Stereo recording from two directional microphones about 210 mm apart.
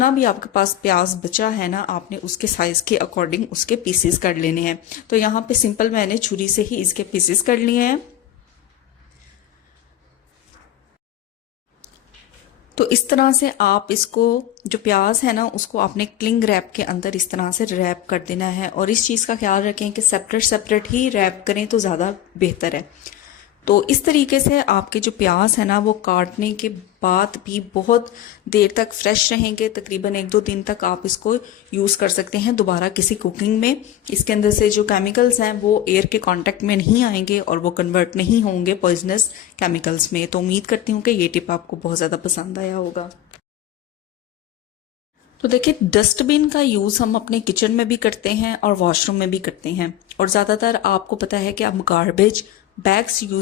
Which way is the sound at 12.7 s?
45° left (ahead or behind).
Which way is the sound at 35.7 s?
45° left (ahead or behind).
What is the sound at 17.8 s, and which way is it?
Speech, 40° left (ahead or behind).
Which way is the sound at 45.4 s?
45° left (ahead or behind).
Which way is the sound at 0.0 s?
40° left (ahead or behind).